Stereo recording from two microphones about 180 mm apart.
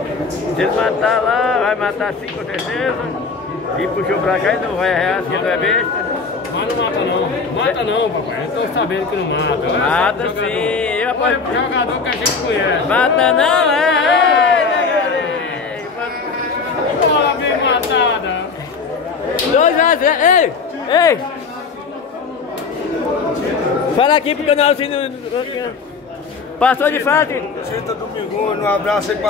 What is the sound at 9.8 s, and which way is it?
Speech, 5° left (ahead or behind).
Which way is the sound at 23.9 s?
30° left (ahead or behind).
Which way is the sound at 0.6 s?
Centre (ahead or behind).